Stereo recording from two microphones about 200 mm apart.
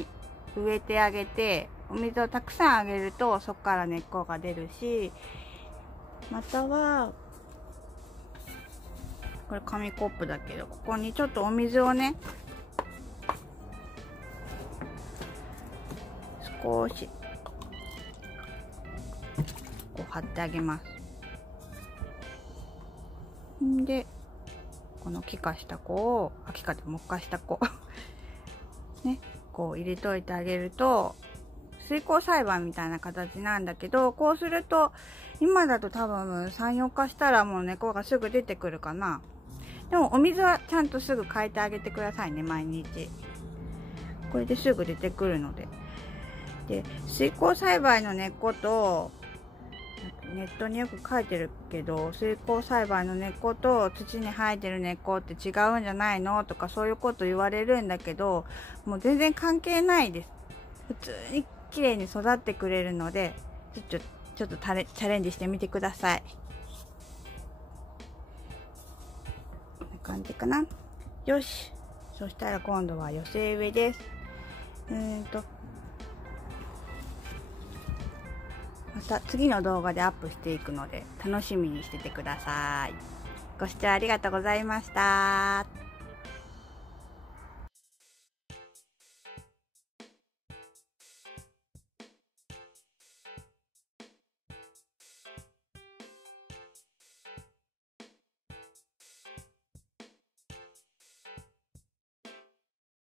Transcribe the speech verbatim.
植えてあげて、お水をたくさんあげるとそこから根っこが出るし、またはこれ紙コップだけど、ここにちょっとお水をね少しこう貼ってあげます。んでこの気化した子をあ気化で木化した子ね、こう入れといてあげると、水耕栽培みたいな形なんだけど、こうすると今だと多分さん、よっかしたらもう根っこがすぐ出てくるかな。でもお水はちゃんとすぐ変えてあげてくださいね、毎日。これですぐ出てくるので。で、水耕栽培の根っこと、ネットによく書いてるけど、水耕栽培の根っこと土に生えてる根っこって違うんじゃないのとかそういうこと言われるんだけど、もう全然関係ないです。普通に綺麗に育ってくれるので、ちょっと、ちょっとチャレンジしてみてください。こんな感じかな。よし。そしたら今度は寄せ植えです。うーんと。また次の動画でアップしていくので楽しみにしててください。ご視聴ありがとうございました。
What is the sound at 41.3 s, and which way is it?
Speech, 5° right (ahead or behind).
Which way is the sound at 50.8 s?
Centre (ahead or behind).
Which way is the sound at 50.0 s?
10° left (ahead or behind).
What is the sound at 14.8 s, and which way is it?
Music, 50° left (ahead or behind).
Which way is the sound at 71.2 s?
Centre (ahead or behind).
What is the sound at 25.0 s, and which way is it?
Speech, 5° right (ahead or behind).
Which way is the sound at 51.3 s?
15° left (ahead or behind).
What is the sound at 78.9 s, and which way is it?
Speech, 15° left (ahead or behind).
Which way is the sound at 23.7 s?
5° right (ahead or behind).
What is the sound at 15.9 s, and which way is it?
Music, 5° left (ahead or behind).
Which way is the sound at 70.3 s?
15° right (ahead or behind).